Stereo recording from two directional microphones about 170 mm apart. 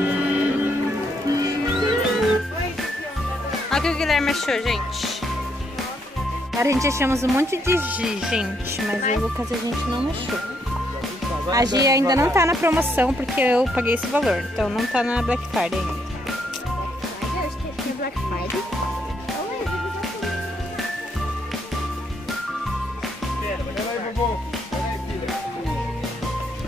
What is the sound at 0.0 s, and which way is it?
Music, 10° right (ahead or behind).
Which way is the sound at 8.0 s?
5° right (ahead or behind).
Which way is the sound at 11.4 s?
25° right (ahead or behind).